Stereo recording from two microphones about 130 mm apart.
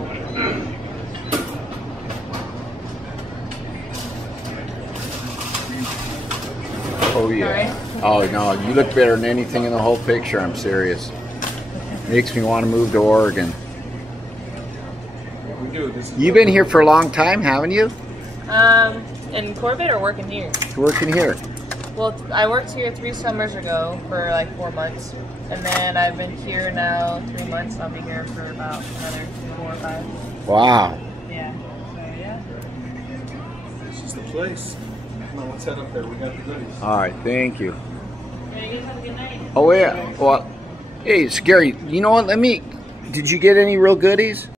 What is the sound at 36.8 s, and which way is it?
Speech, 15° left (ahead or behind).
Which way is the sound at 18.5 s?
30° right (ahead or behind).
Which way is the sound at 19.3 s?
45° right (ahead or behind).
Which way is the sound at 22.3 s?
35° right (ahead or behind).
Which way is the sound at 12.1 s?
Centre (ahead or behind).